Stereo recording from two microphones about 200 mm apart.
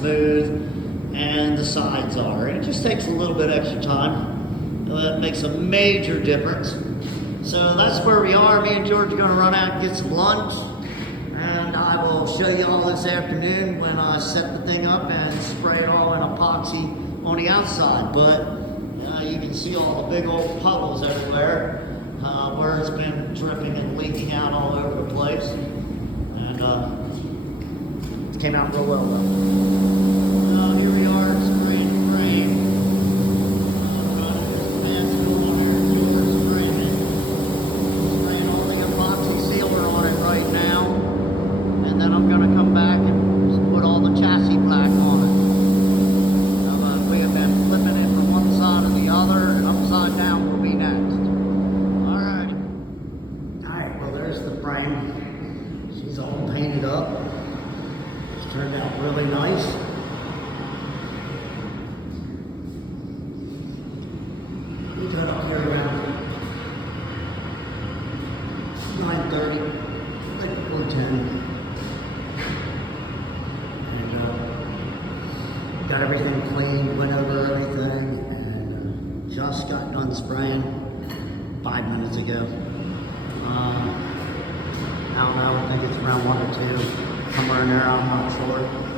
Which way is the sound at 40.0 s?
25° left (ahead or behind).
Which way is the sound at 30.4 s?
10° left (ahead or behind).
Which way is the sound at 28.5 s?
45° left (ahead or behind).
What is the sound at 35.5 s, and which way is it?
Vehicle, 25° left (ahead or behind).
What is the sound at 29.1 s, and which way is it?
Speech, 25° left (ahead or behind).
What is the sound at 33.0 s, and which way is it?
Vehicle, 25° left (ahead or behind).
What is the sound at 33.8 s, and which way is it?
Vehicle, 10° left (ahead or behind).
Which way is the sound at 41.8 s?
20° right (ahead or behind).